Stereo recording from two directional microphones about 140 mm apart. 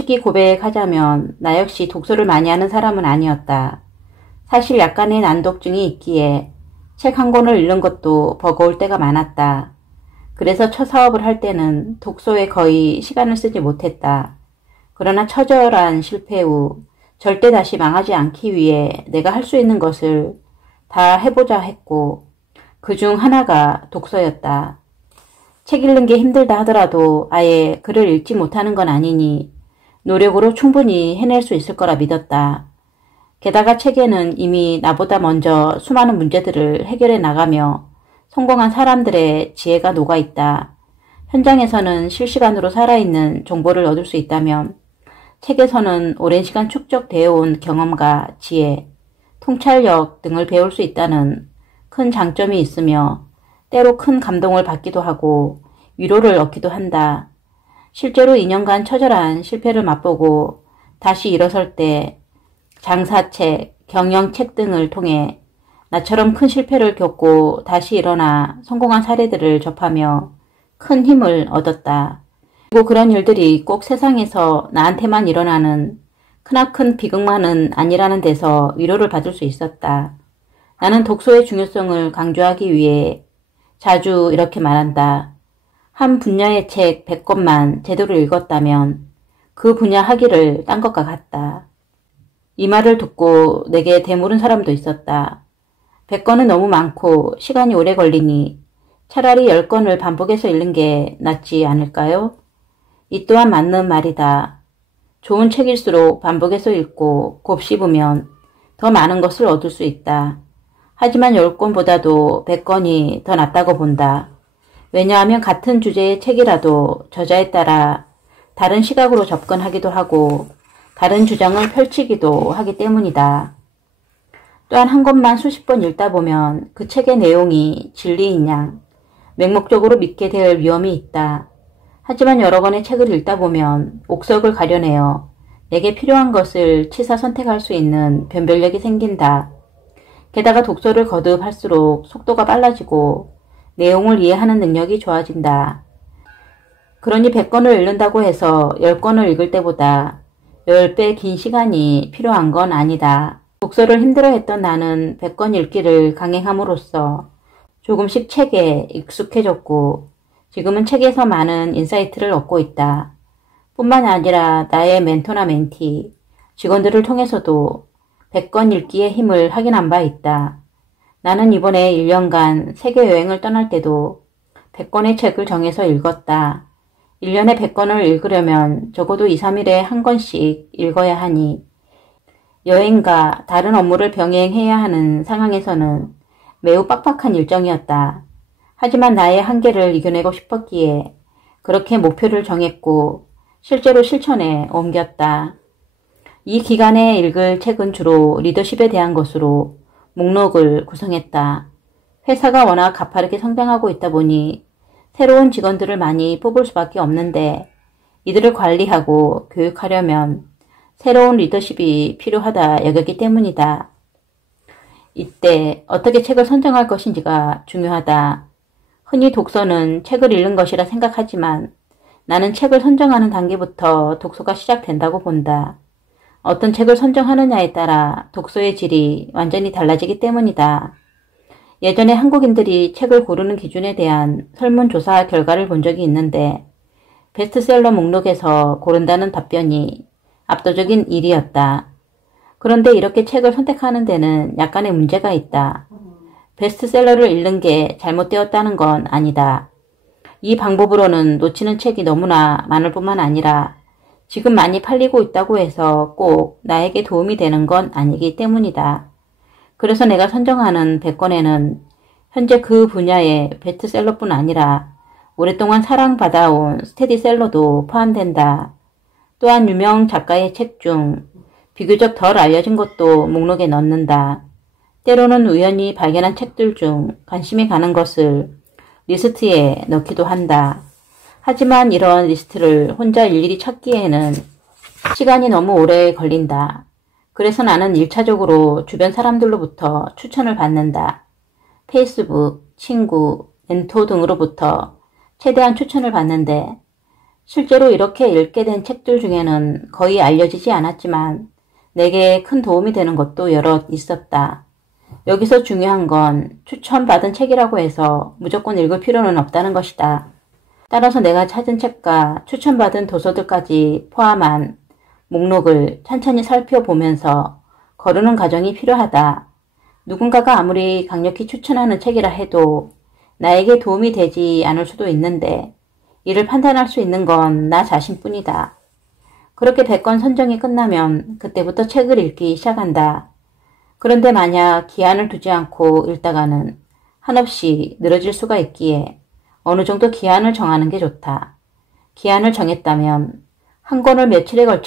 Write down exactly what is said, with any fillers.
솔직히 고백하자면 나 역시 독서를 많이 하는 사람은 아니었다. 사실 약간의 난독증이 있기에 책 한 권을 읽는 것도 버거울 때가 많았다. 그래서 첫 사업을 할 때는 독서에 거의 시간을 쓰지 못했다. 그러나 처절한 실패 후 절대 다시 망하지 않기 위해 내가 할 수 있는 것을 다 해보자 했고 그중 하나가 독서였다. 책 읽는 게 힘들다 하더라도 아예 글을 읽지 못하는 건 아니니 노력으로 충분히 해낼 수 있을 거라 믿었다. 게다가 책에는 이미 나보다 먼저 수많은 문제들을 해결해 나가며 성공한 사람들의 지혜가 녹아있다. 현장에서는 실시간으로 살아있는 정보를 얻을 수 있다면 책에서는 오랜 시간 축적되어 온 경험과 지혜, 통찰력 등을 배울 수 있다는 큰 장점이 있으며 때로 큰 감동을 받기도 하고 위로를 얻기도 한다. 실제로 이 년간 처절한 실패를 맛보고 다시 일어설 때 장사책, 경영책 등을 통해 나처럼 큰 실패를 겪고 다시 일어나 성공한 사례들을 접하며 큰 힘을 얻었다. 그리고 그런 일들이 꼭 세상에서 나한테만 일어나는 크나큰 비극만은 아니라는 데서 위로를 받을 수 있었다. 나는 독서의 중요성을 강조하기 위해 자주 이렇게 말한다. 한 분야의 책 백 권만 제대로 읽었다면 그 분야 학위를 딴 것과 같다. 이 말을 듣고 내게 되물은 사람도 있었다. 백 권은 너무 많고 시간이 오래 걸리니 차라리 열 권을 반복해서 읽는 게 낫지 않을까요? 이 또한 맞는 말이다. 좋은 책일수록 반복해서 읽고 곱씹으면 더 많은 것을 얻을 수 있다. 하지만 열 권보다도 백 권이 더 낫다고 본다. 왜냐하면 같은 주제의 책이라도 저자에 따라 다른 시각으로 접근하기도 하고 다른 주장을 펼치기도 하기 때문이다. 또한 한 권만 수십 번 읽다 보면 그 책의 내용이 진리인 양 맹목적으로 믿게 될 위험이 있다. 하지만 여러 권의 책을 읽다 보면 옥석을 가려내어 내게 필요한 것을 치사 선택할 수 있는 변별력이 생긴다. 게다가 독서를 거듭할수록 속도가 빨라지고 내용을 이해하는 능력이 좋아진다. 그러니 백 권을 읽는다고 해서 열 권을 읽을 때보다 십 배 긴 시간이 필요한 건 아니다. 독서를 힘들어했던 나는 백 권 읽기를 강행함으로써 조금씩 책에 익숙해졌고 지금은 책에서 많은 인사이트를 얻고 있다. 뿐만 아니라 나의 멘토나 멘티, 직원들을 통해서도 백 권 읽기의 힘을 확인한 바 있다. 나는 이번에 일 년간 세계 여행을 떠날 때도 백 권의 책을 정해서 읽었다. 일 년에 백 권을 읽으려면 적어도 이, 삼 일에 한 권씩 읽어야 하니 여행과 다른 업무를 병행해야 하는 상황에서는 매우 빡빡한 일정이었다. 하지만 나의 한계를 이겨내고 싶었기에 그렇게 목표를 정했고 실제로 실천에 옮겼다. 이 기간에 읽을 책은 주로 리더십에 대한 것으로 목록을 구성했다. 회사가 워낙 가파르게 성장하고 있다 보니 새로운 직원들을 많이 뽑을 수밖에 없는데 이들을 관리하고 교육하려면 새로운 리더십이 필요하다 여겼기 때문이다. 이때 어떻게 책을 선정할 것인지가 중요하다. 흔히 독서는 책을 읽는 것이라 생각하지만 나는 책을 선정하는 단계부터 독서가 시작된다고 본다. 어떤 책을 선정하느냐에 따라 독서의 질이 완전히 달라지기 때문이다. 예전에 한국인들이 책을 고르는 기준에 대한 설문조사 결과를 본 적이 있는데 베스트셀러 목록에서 고른다는 답변이 압도적인 일 위였다. 그런데 이렇게 책을 선택하는 데는 약간의 문제가 있다. 베스트셀러를 읽는 게 잘못되었다는 건 아니다. 이 방법으로는 놓치는 책이 너무나 많을 뿐만 아니라 지금 많이 팔리고 있다고 해서 꼭 나에게 도움이 되는 건 아니기 때문이다. 그래서 내가 선정하는 백 권에는 현재 그 분야의 베스트셀러뿐 아니라 오랫동안 사랑받아온 스테디셀러도 포함된다. 또한 유명 작가의 책 중 비교적 덜 알려진 것도 목록에 넣는다. 때로는 우연히 발견한 책들 중 관심이 가는 것을 리스트에 넣기도 한다. 하지만 이런 리스트를 혼자 일일이 찾기에는 시간이 너무 오래 걸린다. 그래서 나는 일차적으로 주변 사람들로부터 추천을 받는다. 페이스북, 친구, 멘토 등으로부터 최대한 추천을 받는데 실제로 이렇게 읽게 된 책들 중에는 거의 알려지지 않았지만 내게 큰 도움이 되는 것도 여럿 있었다. 여기서 중요한 건 추천받은 책이라고 해서 무조건 읽을 필요는 없다는 것이다. 따라서 내가 찾은 책과 추천받은 도서들까지 포함한 목록을 천천히 살펴보면서 거르는 과정이 필요하다. 누군가가 아무리 강력히 추천하는 책이라 해도 나에게 도움이 되지 않을 수도 있는데 이를 판단할 수 있는 건 나 자신뿐이다. 그렇게 백 권 선정이 끝나면 그때부터 책을 읽기 시작한다. 그런데 만약 기한을 두지 않고 읽다가는 한없이 늘어질 수가 있기에 어느 정도 기한을 정하는 게 좋다. 기한을 정했다면 한 권을 며칠에 걸쳐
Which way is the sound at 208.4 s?
35° left (ahead or behind).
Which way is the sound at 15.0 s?
40° left (ahead or behind).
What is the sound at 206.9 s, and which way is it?
Speech, 45° left (ahead or behind).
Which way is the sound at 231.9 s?
40° left (ahead or behind).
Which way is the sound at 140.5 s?
35° left (ahead or behind).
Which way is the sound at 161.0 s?
35° left (ahead or behind).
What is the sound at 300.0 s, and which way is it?
Speech, 40° left (ahead or behind).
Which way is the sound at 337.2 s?
45° left (ahead or behind).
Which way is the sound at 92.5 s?
35° left (ahead or behind).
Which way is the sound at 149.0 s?
45° left (ahead or behind).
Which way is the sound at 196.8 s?
40° left (ahead or behind).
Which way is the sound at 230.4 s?
40° left (ahead or behind).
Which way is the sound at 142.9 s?
25° left (ahead or behind).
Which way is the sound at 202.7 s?
40° left (ahead or behind).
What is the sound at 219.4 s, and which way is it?
Speech, 45° left (ahead or behind).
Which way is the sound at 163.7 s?
35° left (ahead or behind).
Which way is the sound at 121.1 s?
55° left (ahead or behind).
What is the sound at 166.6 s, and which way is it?
Speech, 40° left (ahead or behind).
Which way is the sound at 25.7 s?
40° left (ahead or behind).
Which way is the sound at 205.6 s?
40° left (ahead or behind).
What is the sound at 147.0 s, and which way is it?
Speech, 35° left (ahead or behind).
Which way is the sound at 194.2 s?
40° left (ahead or behind).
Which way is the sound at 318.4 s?
35° left (ahead or behind).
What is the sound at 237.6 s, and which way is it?
Speech, 40° left (ahead or behind).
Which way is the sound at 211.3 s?
45° left (ahead or behind).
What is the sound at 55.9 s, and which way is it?
A woman's voice, 35° left (ahead or behind).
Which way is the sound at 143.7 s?
40° left (ahead or behind).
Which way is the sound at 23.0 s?
40° left (ahead or behind).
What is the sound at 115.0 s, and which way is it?
Speech, 35° left (ahead or behind).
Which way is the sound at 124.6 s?
35° left (ahead or behind).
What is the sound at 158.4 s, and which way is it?
Speech, 25° left (ahead or behind).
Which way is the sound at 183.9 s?
40° left (ahead or behind).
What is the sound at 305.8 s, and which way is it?
A woman's voice, 35° left (ahead or behind).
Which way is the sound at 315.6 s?
35° left (ahead or behind).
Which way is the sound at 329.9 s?
40° left (ahead or behind).